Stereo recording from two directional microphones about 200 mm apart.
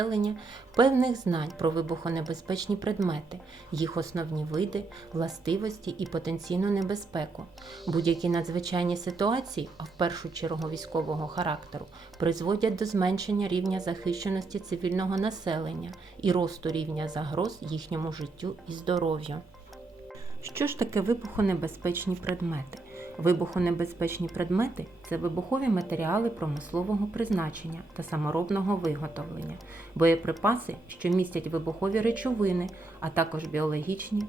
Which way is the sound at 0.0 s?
20° right (ahead or behind).